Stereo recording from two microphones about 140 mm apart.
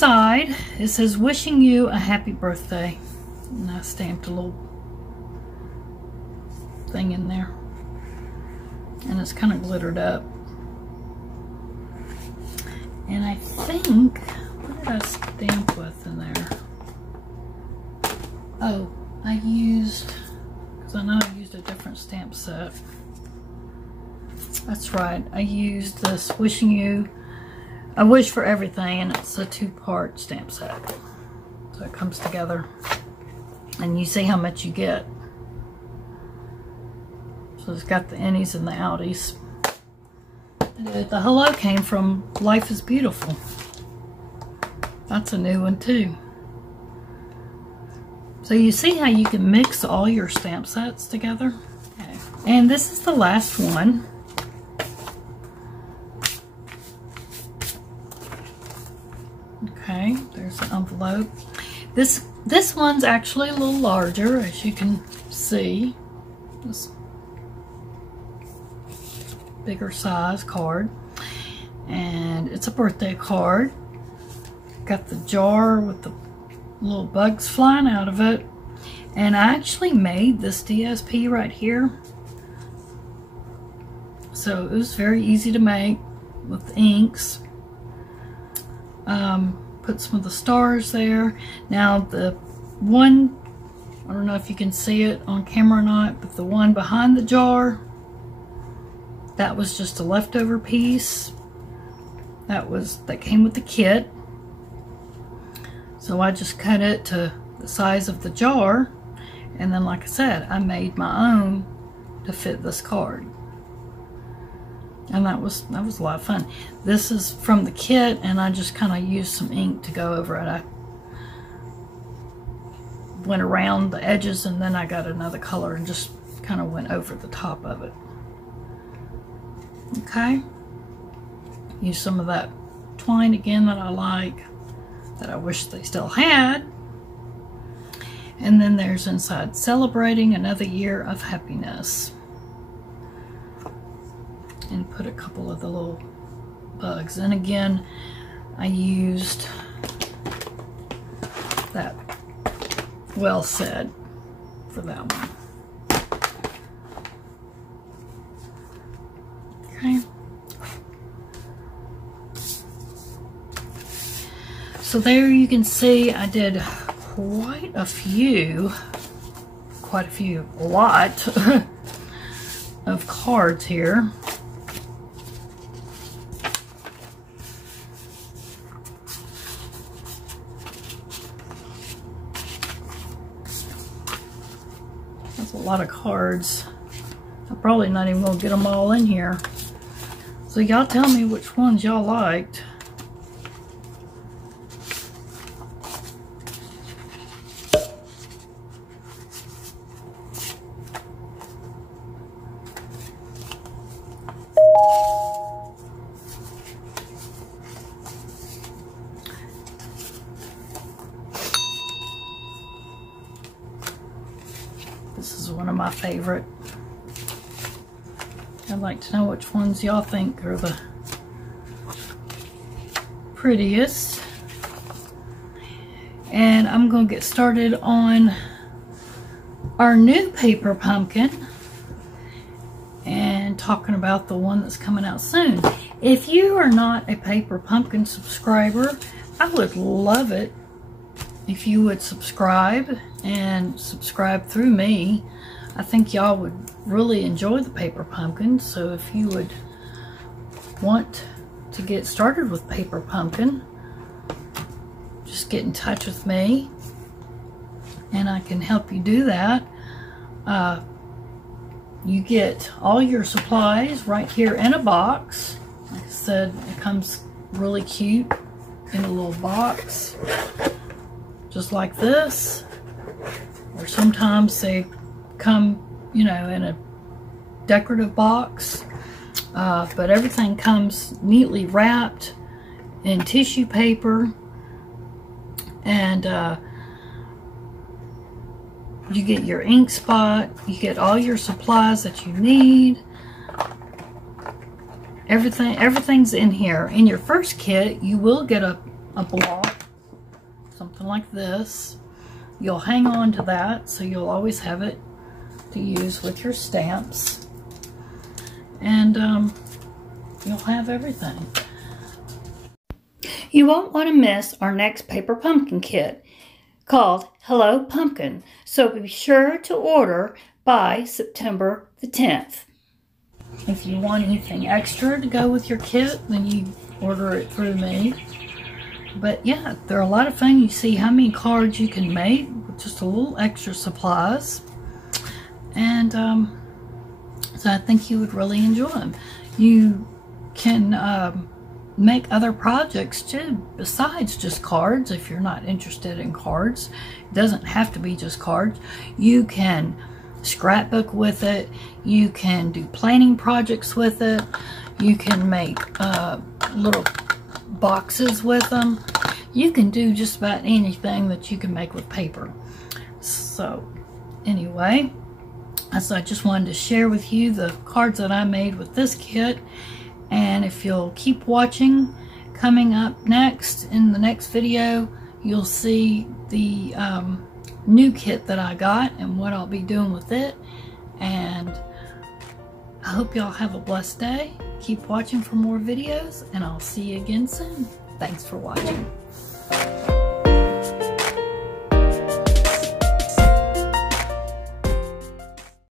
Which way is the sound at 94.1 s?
Centre (ahead or behind).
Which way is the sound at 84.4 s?
Centre (ahead or behind).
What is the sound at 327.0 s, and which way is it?
Speech, 10° right (ahead or behind).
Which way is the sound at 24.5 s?
Centre (ahead or behind).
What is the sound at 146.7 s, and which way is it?
Speech, centre (ahead or behind).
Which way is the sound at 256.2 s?
Centre (ahead or behind).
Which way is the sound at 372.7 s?
5° right (ahead or behind).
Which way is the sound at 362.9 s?
Centre (ahead or behind).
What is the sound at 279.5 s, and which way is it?
Speech, centre (ahead or behind).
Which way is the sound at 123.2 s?
Centre (ahead or behind).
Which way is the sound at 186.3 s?
Centre (ahead or behind).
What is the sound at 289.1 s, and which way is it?
Speech, centre (ahead or behind).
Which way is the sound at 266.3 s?
10° right (ahead or behind).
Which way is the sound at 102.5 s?
5° right (ahead or behind).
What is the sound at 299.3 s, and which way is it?
Speech, 35° right (ahead or behind).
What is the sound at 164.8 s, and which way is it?
Speech, centre (ahead or behind).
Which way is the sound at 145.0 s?
Centre (ahead or behind).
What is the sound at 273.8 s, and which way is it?
Speech, 5° left (ahead or behind).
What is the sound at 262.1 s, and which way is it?
Speech, 10° right (ahead or behind).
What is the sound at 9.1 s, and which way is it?
A woman's voice, centre (ahead or behind).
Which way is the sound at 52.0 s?
5° right (ahead or behind).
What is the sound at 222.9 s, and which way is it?
Music, centre (ahead or behind).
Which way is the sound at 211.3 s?
Centre (ahead or behind).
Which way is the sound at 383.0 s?
Centre (ahead or behind).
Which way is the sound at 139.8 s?
Centre (ahead or behind).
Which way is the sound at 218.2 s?
Centre (ahead or behind).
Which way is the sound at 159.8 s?
5° right (ahead or behind).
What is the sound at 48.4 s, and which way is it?
A woman's voice, centre (ahead or behind).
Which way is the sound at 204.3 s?
Centre (ahead or behind).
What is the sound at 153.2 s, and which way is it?
Speech, 5° right (ahead or behind).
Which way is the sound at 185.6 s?
5° right (ahead or behind).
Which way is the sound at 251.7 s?
15° right (ahead or behind).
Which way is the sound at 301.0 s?
5° right (ahead or behind).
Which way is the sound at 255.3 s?
Centre (ahead or behind).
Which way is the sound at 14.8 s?
15° left (ahead or behind).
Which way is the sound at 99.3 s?
Centre (ahead or behind).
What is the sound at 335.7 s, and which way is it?
Speech, 5° right (ahead or behind).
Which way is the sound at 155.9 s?
20° left (ahead or behind).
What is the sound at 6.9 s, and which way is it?
A woman's voice, 5° right (ahead or behind).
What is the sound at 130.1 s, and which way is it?
Speech, centre (ahead or behind).